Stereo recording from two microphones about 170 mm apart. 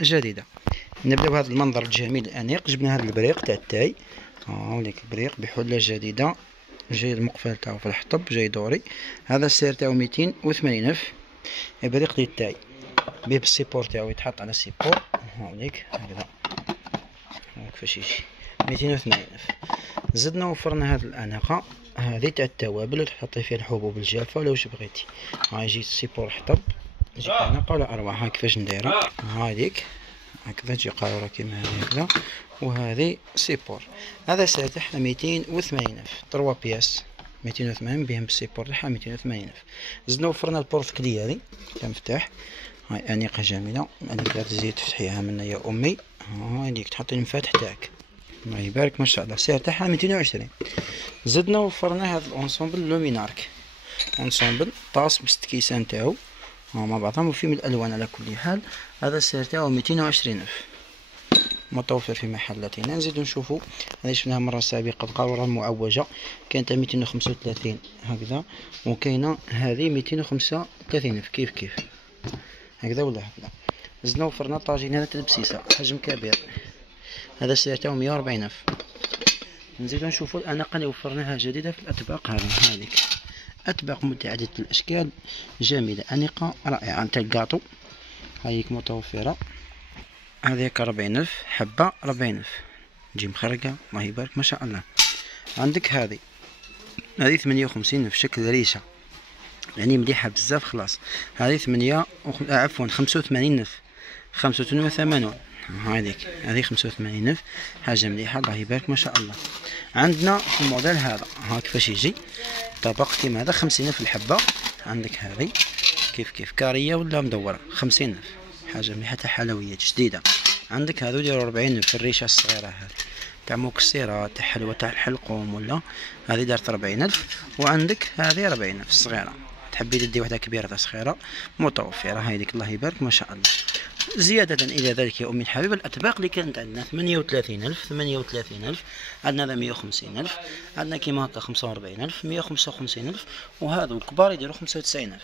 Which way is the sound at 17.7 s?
10° left (ahead or behind).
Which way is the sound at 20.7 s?
5° left (ahead or behind).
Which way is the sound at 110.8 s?
10° left (ahead or behind).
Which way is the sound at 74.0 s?
10° left (ahead or behind).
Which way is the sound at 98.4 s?
25° left (ahead or behind).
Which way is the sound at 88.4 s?
35° left (ahead or behind).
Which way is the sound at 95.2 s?
25° left (ahead or behind).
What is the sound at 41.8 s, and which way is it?
Speech, 20° left (ahead or behind).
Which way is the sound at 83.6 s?
15° left (ahead or behind).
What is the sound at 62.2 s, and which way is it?
Speech, centre (ahead or behind).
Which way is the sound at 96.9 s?
10° left (ahead or behind).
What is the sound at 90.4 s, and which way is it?
Speech, 5° left (ahead or behind).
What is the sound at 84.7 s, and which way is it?
Speech, 35° left (ahead or behind).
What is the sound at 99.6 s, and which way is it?
Speech, 15° left (ahead or behind).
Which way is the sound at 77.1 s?
5° left (ahead or behind).